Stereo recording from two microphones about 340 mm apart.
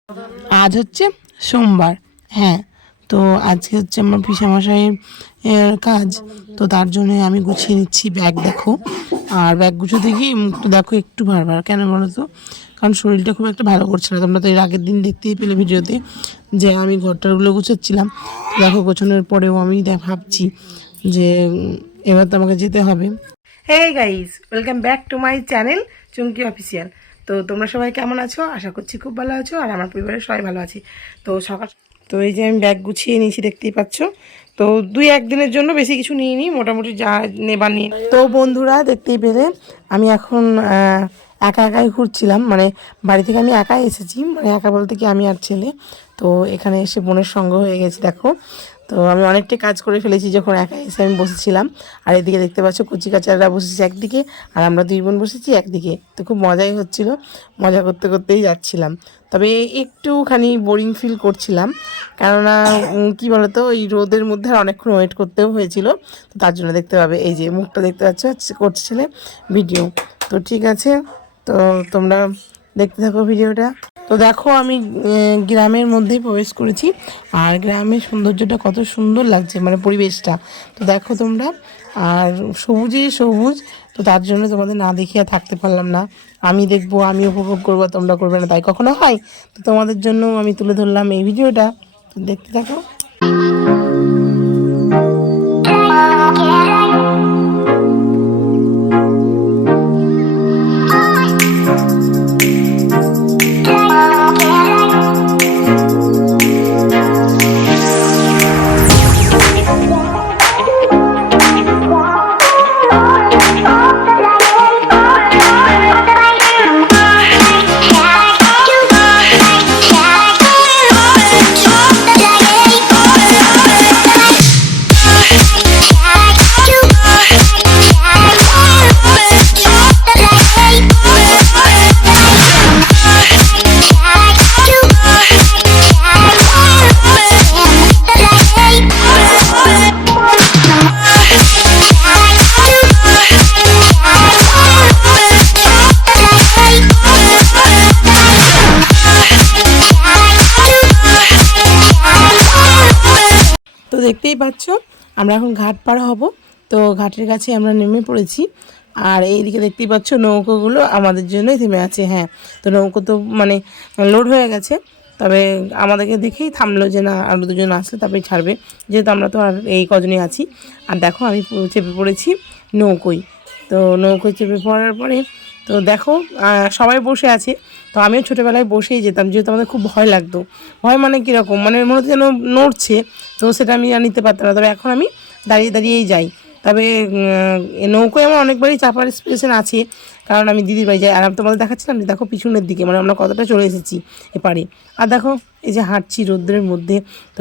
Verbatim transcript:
আজ হচ্ছে সোমবার। হ্যাঁ, তো আজকে হচ্ছে আমার পিসামশাইয়ের কাজ, তো তার জন্য আমি গুছিয়ে নিচ্ছি ব্যাগ। দেখো, আর ব্যাগ গুছোতে গিয়ে মুখটা দেখো একটু বারবার, কেন বলো তো, কারণ শরীরটা খুব একটা ভালো করছে না। তোমরা তো এর আগের দিন দেখতেই পেলে ভিডিওতে যে আমি ঘরটারগুলো গুছাচ্ছিলাম। দেখো, গোছানোর পরেও আমি ভাবছি যে এবার তো আমাকে যেতে হবে। Hey guys, welcome back to my channel Chumki official. তো তোমরা সবাই কেমন আছো? আশা করছি খুব ভালো আছো, আর আমার পরিবারের সবাই ভালো আছি। তো সকাল তো এই যে আমি ব্যাগ গুছিয়ে নিয়েছি, দেখতেই পাচ্ছ। তো দুই একদিনের জন্য বেশি কিছু নিয়ে নিই, মোটামুটি যা নেবার নিয়ে। তো বন্ধুরা, দেখতেই পেলে আমি এখন একা একাই ঘুরছিলাম, মানে বাড়ি থেকে আমি একাই এসেছি, মানে একা বলতে কি আমি আর ছেলে। তো এখানে এসে বোনের সঙ্গ হয়ে গেছি। দেখো, তো আমি অনেকটাই কাজ করে ফেলেছি যখন একা এসে আমি বসেছিলাম। আর এদিকে দেখতে পাচ্ছ কচি কাচাররা বসেছি একদিকে, আর আমরা দুই বোন বসেছি একদিকে। তো খুব মজাই হচ্ছিল, মজা করতে করতেই যাচ্ছিলাম। তবে একটুখানি বোরিং ফিল করছিলাম, কেননা কি বলতো, এই রোদের মধ্যে আর অনেকক্ষণ ওয়েট করতেও হয়েছিল। তো তার জন্য দেখতে পাবে এই যে মুখটা দেখতে পাচ্ছ, করছে ছেলে ভিডিও। তো ঠিক আছে, তো তোমরা দেখতে থাকো ভিডিওটা। তো দেখো, আমি গ্রামের মধ্যেই প্রবেশ করেছি, আর গ্রামের সৌন্দর্যটা কত সুন্দর লাগছে, মানে পরিবেশটা। তো দেখো তোমরা, আর সবুজে সবুজ। তো তার জন্য তোমাদের না দেখিয়ে থাকতে পারলাম না। আমি দেখবো, আমি উপভোগ করবো, তোমরা করবে না, তাই কখনো হয়? তো তোমাদের জন্য আমি তুলে ধরলাম এই ভিডিওটা। তো দেখতে থাকো। দেখতেই পাচ্ছ, আমরা এখন ঘাট পার হব। তো ঘাটের কাছে আমরা নেমে পড়েছি, আর এইদিকে দেখতেই পাচ্ছ নৌকোগুলো আমাদের জন্যই থেমে আছে। হ্যাঁ, তো নৌকো তো মানে লোড হয়ে গেছে, তবে আমাদেরকে দেখেই থামলো যে না, আরও দুজন আসলে তারপরে ছাড়বে, যেহেতু আমরা তো আর এই কজনই আছি। আর দেখো, আমি চেপে পড়েছি নৌকোয়। তো নৌকোয় চেপে পড়ার পরে তো দেখো সবাই বসে আছে। তো আমিও ছোটোবেলায় বসেই যেতাম, যেহেতু আমাদের খুব ভয় লাগতো। ভয় মানে কীরকম, মানে মনে হচ্ছে যেন নড়ছে, তো সেটা আমি আর নিতে পারতাম না। তবে এখন আমি দাঁড়িয়ে দাঁড়িয়েই যাই। তবে নৌকোয় আমার অনেকবারই চাপার এক্সপিরিয়েন্স আছে, কারণ আমি দিদির বাড়ি যাই। আর আমি তোমাদের দেখাচ্ছিলাম যে দেখো পিছনের দিকে, মানে আমরা কতটা চলে এসেছি এপারে। আর দেখো এই যে হাঁটছি রোদ্রের মধ্যে।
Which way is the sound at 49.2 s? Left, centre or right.
Centre.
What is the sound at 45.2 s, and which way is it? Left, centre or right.
Speech, centre.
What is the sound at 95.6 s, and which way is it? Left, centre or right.
Music, centre.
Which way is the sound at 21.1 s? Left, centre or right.
Centre.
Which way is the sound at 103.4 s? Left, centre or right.
Centre.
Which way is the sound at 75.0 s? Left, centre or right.
Centre.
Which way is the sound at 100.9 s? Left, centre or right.
Centre.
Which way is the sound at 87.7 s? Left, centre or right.
Centre.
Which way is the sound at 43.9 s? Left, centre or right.
Centre.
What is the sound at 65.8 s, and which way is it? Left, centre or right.
Speech, centre.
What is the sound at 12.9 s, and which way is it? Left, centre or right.
Speech, centre.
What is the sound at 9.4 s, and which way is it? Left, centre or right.
Speech, centre.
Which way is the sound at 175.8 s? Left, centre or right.
Centre.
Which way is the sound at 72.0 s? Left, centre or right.
Centre.